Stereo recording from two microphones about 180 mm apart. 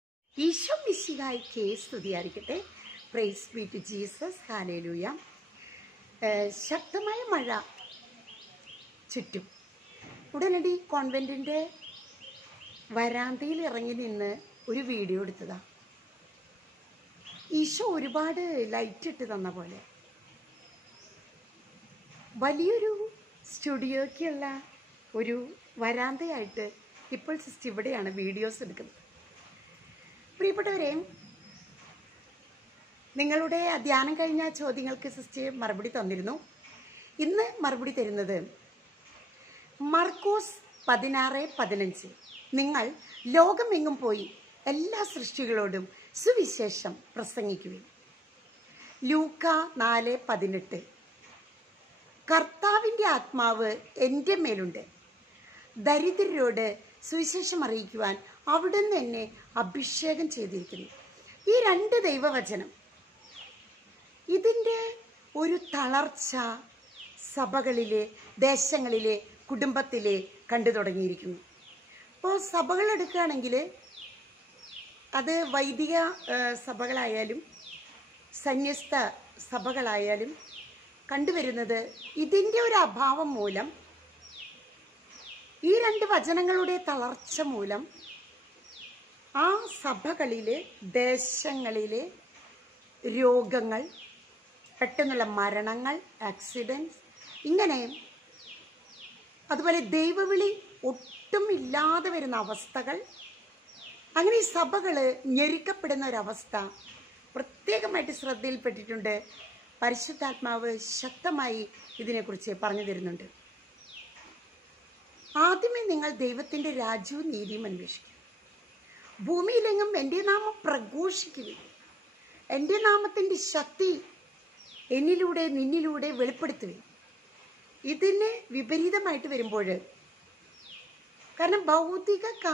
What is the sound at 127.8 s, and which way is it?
Speech, 15° right (ahead or behind).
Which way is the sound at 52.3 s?
15° right (ahead or behind).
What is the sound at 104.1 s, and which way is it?
Speech, 15° right (ahead or behind).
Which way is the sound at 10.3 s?
15° right (ahead or behind).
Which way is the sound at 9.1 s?
15° right (ahead or behind).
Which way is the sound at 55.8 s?
15° right (ahead or behind).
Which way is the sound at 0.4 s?
5° right (ahead or behind).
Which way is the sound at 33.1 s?
15° right (ahead or behind).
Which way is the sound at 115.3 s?
15° right (ahead or behind).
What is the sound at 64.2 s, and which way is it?
Speech, 15° right (ahead or behind).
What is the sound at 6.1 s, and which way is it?
A woman's voice, 15° right (ahead or behind).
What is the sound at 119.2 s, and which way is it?
Speech, 15° right (ahead or behind).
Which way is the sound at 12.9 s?
5° right (ahead or behind).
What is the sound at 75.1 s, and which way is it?
A woman's voice, 15° right (ahead or behind).